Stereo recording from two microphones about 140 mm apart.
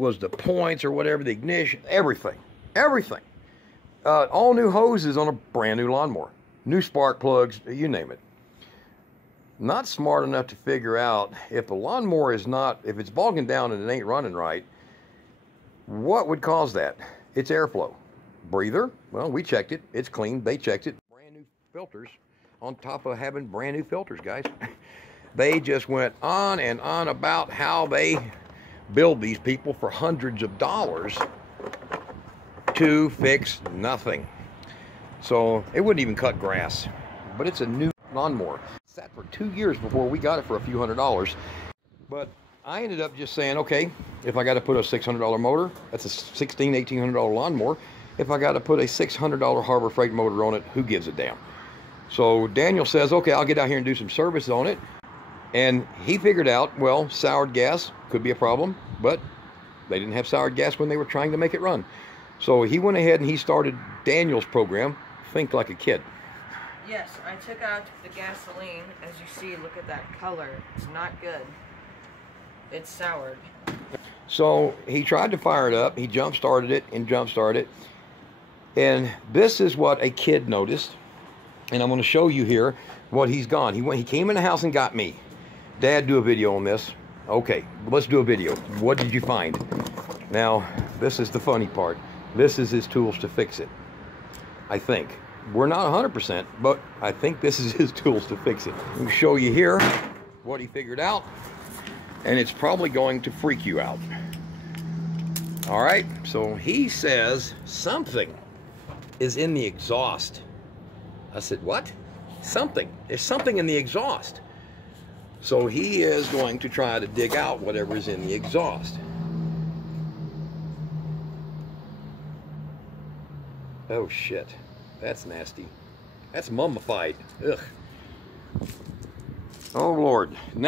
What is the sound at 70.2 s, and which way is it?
Speech, 20° right (ahead or behind).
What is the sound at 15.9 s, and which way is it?
Speech, 10° left (ahead or behind).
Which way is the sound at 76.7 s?
10° left (ahead or behind).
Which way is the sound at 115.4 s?
15° left (ahead or behind).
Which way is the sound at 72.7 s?
10° right (ahead or behind).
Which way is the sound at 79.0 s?
10° left (ahead or behind).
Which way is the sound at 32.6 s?
5° left (ahead or behind).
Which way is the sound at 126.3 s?
15° left (ahead or behind).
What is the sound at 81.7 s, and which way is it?
Speech, 55° left (ahead or behind).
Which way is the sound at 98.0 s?
20° left (ahead or behind).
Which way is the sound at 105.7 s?
20° left (ahead or behind).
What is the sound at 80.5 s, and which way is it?
Speech, 40° left (ahead or behind).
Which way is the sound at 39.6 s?
5° left (ahead or behind).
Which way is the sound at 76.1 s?
30° left (ahead or behind).